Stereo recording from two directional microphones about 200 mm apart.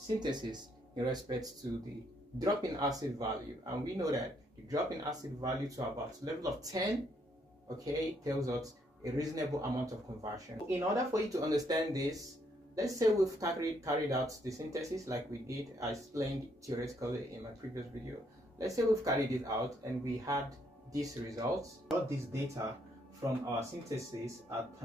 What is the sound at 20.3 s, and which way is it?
Speech, 15° right (ahead or behind).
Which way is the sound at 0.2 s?
20° right (ahead or behind).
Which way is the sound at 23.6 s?
15° right (ahead or behind).